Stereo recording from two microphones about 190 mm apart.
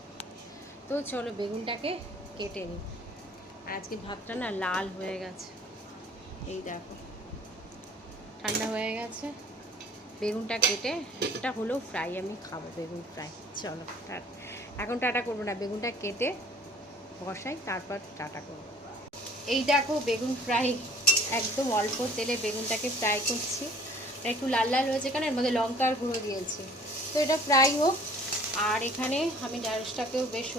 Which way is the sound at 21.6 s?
15° left (ahead or behind).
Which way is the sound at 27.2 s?
20° left (ahead or behind).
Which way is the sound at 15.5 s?
15° left (ahead or behind).